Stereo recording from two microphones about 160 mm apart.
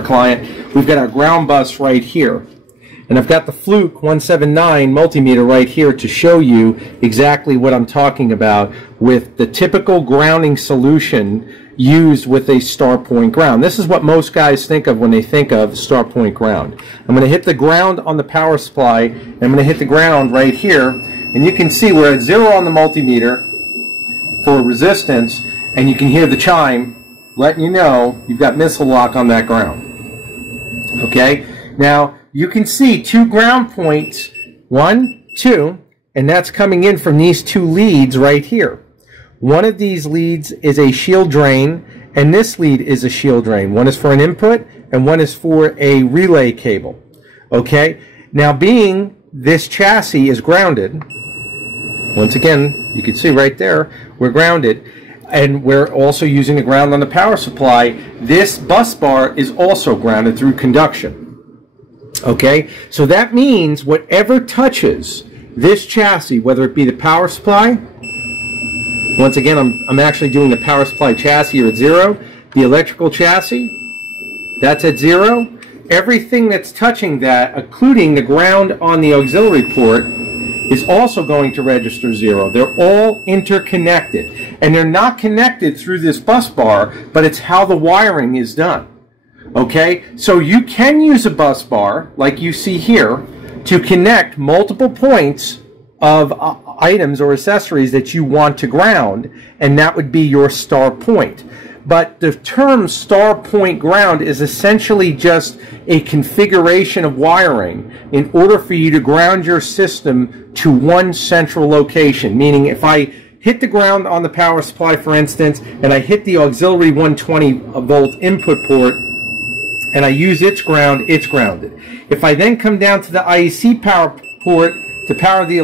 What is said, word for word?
client, we've got our ground bus right here. And I've got the Fluke one seventy-nine multimeter right here to show you exactly what I'm talking about with the typical grounding solution used with a star point ground. This is what most guys think of when they think of star point ground. I'm going to hit the ground on the power supply, and I'm going to hit the ground right here, and you can see we're at zero on the multimeter for resistance, and you can hear the chime letting you know you've got missile lock on that ground. Okay, now you can see two ground points, one, two, and that's coming in from these two leads right here. One of these leads is a shield drain, and this lead is a shield drain. One is for an input, and one is for a relay cable. Okay, now being this chassis is grounded, once again, you can see right there, we're grounded, and we're also using the ground on the power supply. This bus bar is also grounded through conduction. Okay, so that means whatever touches this chassis, whether it be the power supply, once again, I'm, I'm actually doing the power supply chassis here at zero, the electrical chassis, that's at zero. Everything that's touching that, including the ground on the auxiliary port, is also going to register zero. They're all interconnected. And they're not connected through this bus bar, but it's how the wiring is done. Okay, so you can use a bus bar, like you see here, to connect multiple points of uh, items or accessories that you want to ground, and that would be your star point. But the term star point ground is essentially just a configuration of wiring in order for you to ground your system to one central location. Meaning if I hit the ground on the power supply, for instance, and I hit the auxiliary one twenty volt input port, and I use its ground, it's grounded. If I then come down to the I E C power port to power the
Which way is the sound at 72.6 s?
35° right (ahead or behind).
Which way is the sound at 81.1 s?
40° right (ahead or behind).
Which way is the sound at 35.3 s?
30° right (ahead or behind).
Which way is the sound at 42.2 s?
25° right (ahead or behind).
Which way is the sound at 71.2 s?
30° right (ahead or behind).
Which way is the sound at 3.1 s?
35° right (ahead or behind).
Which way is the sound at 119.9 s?
45° right (ahead or behind).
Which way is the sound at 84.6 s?
30° right (ahead or behind).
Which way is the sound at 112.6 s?
55° right (ahead or behind).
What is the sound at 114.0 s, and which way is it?
Speech, 40° right (ahead or behind).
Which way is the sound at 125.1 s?
50° right (ahead or behind).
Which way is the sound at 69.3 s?
35° right (ahead or behind).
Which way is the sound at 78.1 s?
55° right (ahead or behind).